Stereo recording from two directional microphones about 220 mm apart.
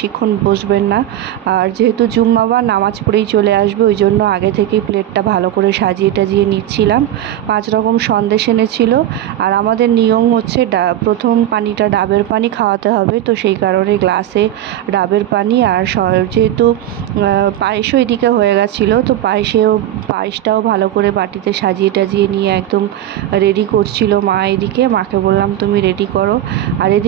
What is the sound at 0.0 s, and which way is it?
Speech, 45° right (ahead or behind).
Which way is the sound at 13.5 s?
50° right (ahead or behind).